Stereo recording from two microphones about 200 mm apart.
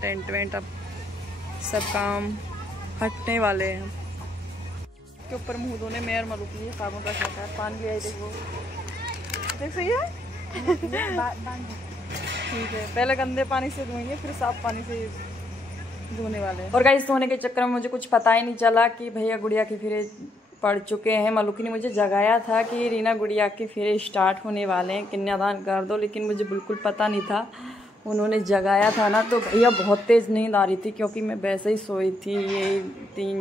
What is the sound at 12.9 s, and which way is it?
Speech, 5° left (ahead or behind).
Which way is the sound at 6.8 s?
10° left (ahead or behind).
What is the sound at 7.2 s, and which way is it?
Speech, 10° right (ahead or behind).